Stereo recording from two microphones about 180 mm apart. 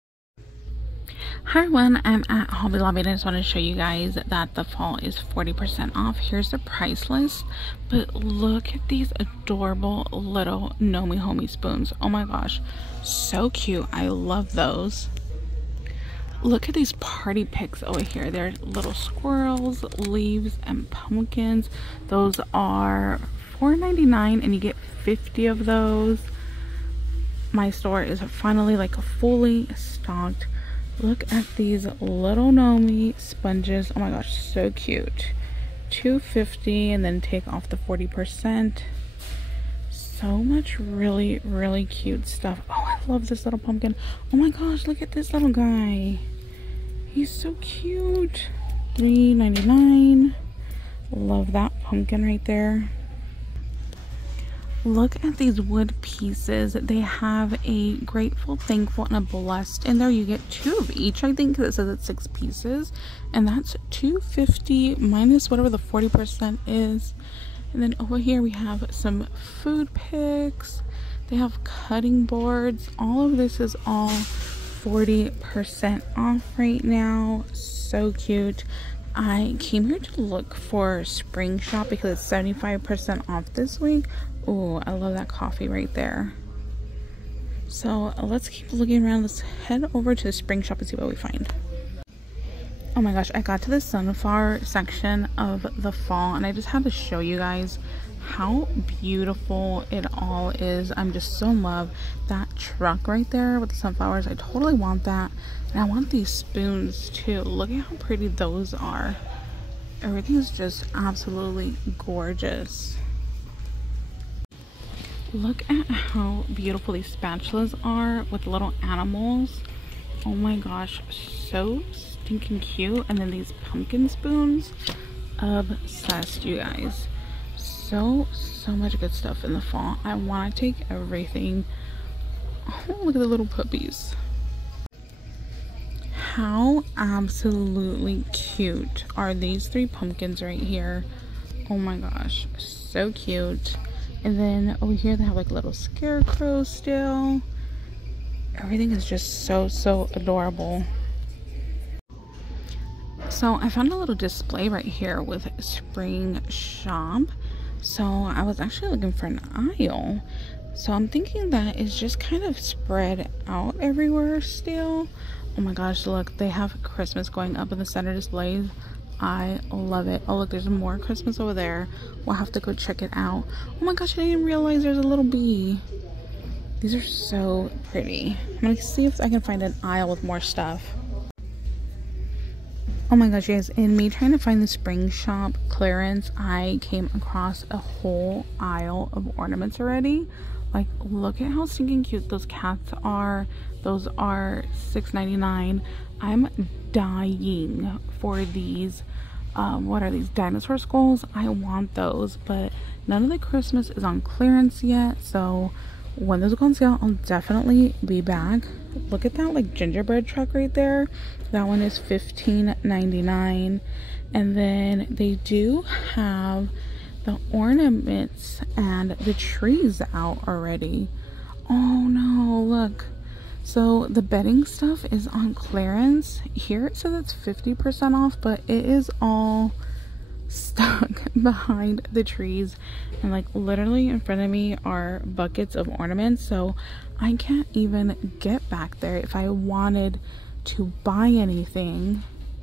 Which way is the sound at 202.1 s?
15° left (ahead or behind).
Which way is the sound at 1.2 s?
5° right (ahead or behind).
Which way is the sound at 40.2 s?
Centre (ahead or behind).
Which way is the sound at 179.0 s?
30° right (ahead or behind).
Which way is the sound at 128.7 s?
15° right (ahead or behind).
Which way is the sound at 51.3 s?
10° left (ahead or behind).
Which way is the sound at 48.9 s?
30° left (ahead or behind).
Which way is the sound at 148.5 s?
5° right (ahead or behind).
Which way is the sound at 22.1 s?
5° left (ahead or behind).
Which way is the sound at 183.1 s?
15° right (ahead or behind).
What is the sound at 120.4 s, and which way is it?
Speech, 5° left (ahead or behind).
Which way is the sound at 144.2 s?
5° left (ahead or behind).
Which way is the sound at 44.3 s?
30° left (ahead or behind).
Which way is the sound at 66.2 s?
20° left (ahead or behind).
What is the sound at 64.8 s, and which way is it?
Speech, 30° left (ahead or behind).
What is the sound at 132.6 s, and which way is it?
Speech, 5° right (ahead or behind).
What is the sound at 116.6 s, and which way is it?
Speech, centre (ahead or behind).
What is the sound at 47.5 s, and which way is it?
Speech, 10° left (ahead or behind).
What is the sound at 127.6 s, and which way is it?
Music, 20° right (ahead or behind).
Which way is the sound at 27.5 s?
Centre (ahead or behind).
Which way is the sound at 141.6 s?
Centre (ahead or behind).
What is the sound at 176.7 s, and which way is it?
Speech, 20° right (ahead or behind).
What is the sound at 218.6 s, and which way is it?
Speech, 15° right (ahead or behind).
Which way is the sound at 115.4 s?
5° right (ahead or behind).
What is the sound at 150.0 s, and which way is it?
Speech, 10° left (ahead or behind).